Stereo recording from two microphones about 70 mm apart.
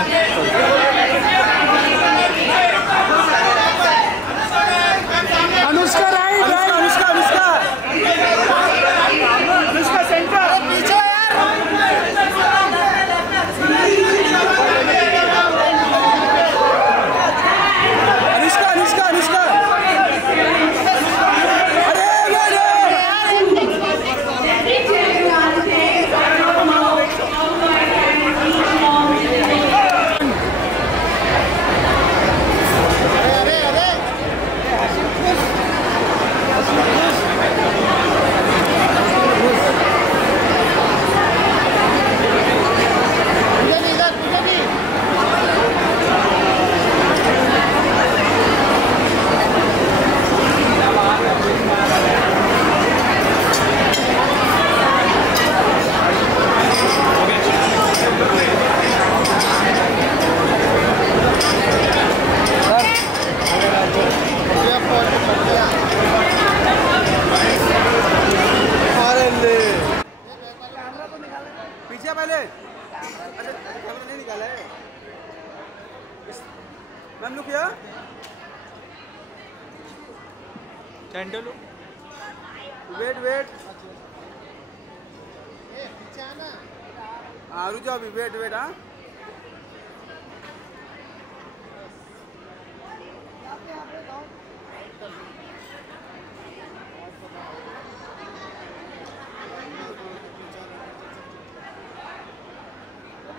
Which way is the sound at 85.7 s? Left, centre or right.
Right.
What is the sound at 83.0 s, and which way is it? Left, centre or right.
Speech, right.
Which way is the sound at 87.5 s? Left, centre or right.
Right.